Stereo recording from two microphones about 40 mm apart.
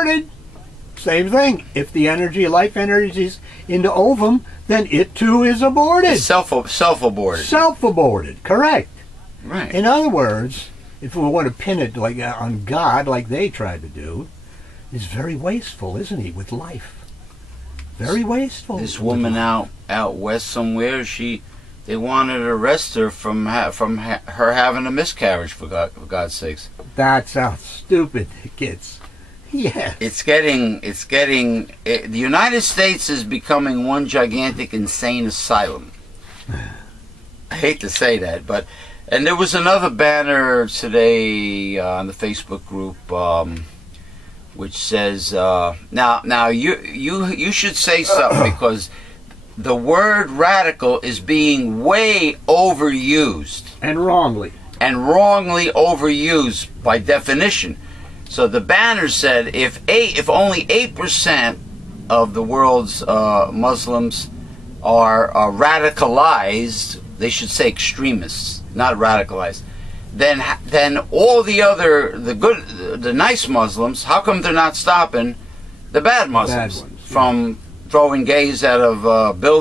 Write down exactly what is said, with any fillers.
Same thing. If the energy, life energy is into ovum, then it too is aborted. Self, self-aborted. Self-aborted, correct. Right. In other words, if we want to pin it like uh, on God, like they tried to do, is very wasteful, isn't he, with life? Very wasteful. This woman out out west somewhere, she, they wanted to arrest her from ha from ha her having a miscarriage. For, God, for God's sakes. That's how stupid it gets. Yes. It's getting, it's getting, it, the United States is becoming one gigantic insane asylum. I hate to say that, but, and there was another banner today uh, on the Facebook group, um, which says, uh, now, now you, you, you should say something, because the word radical is being way overused. And wrongly. And wrongly overused by definition. So the banner said, if eight, if only eight percent of the world's uh, Muslims are uh, radicalized, they should say extremists, not radicalized. Then, then all the other, the good, the nice Muslims, how come they're not stopping the bad Muslims bad ones, yeah. from throwing gays out of uh, buildings?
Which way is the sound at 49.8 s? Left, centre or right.
Centre.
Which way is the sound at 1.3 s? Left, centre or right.
Left.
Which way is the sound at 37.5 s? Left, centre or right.
Centre.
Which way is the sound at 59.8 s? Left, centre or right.
Centre.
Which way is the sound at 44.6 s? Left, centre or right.
Centre.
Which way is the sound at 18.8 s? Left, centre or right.
Centre.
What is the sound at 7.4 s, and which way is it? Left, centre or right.
Speech, left.